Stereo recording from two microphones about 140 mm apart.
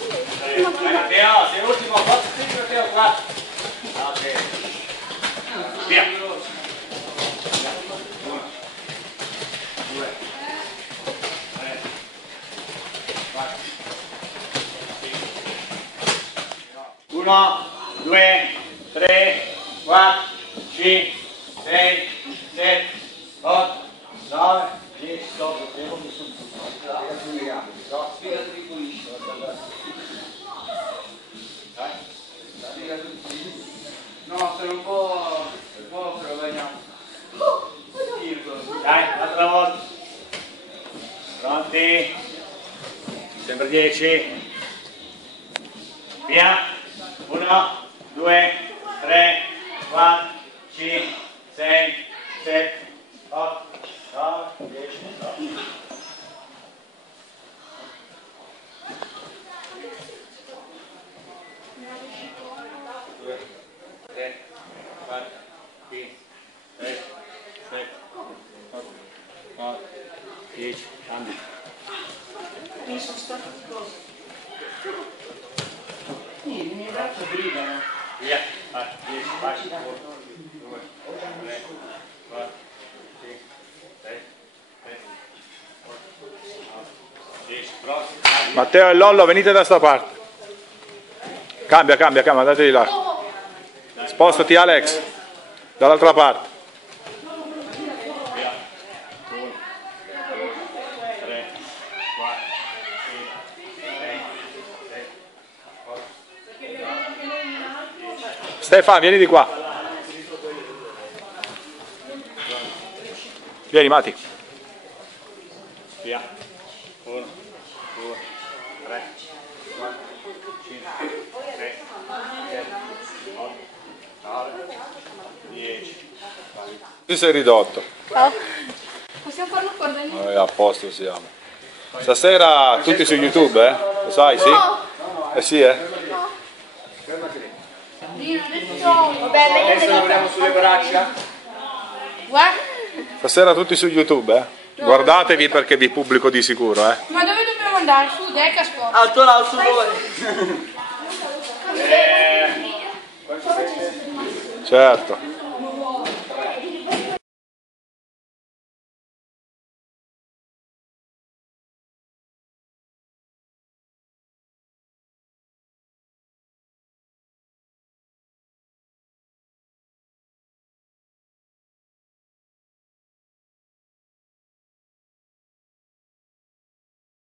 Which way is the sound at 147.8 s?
20° right (ahead or behind).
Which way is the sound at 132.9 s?
5° right (ahead or behind).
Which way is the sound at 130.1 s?
5° right (ahead or behind).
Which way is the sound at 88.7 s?
10° right (ahead or behind).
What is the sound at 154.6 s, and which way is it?
Speech, centre (ahead or behind).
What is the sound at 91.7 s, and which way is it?
A man's voice, centre (ahead or behind).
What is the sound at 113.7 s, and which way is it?
Speech, centre (ahead or behind).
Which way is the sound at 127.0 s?
Centre (ahead or behind).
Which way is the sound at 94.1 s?
Centre (ahead or behind).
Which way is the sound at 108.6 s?
Centre (ahead or behind).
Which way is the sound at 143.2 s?
5° right (ahead or behind).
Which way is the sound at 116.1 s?
50° left (ahead or behind).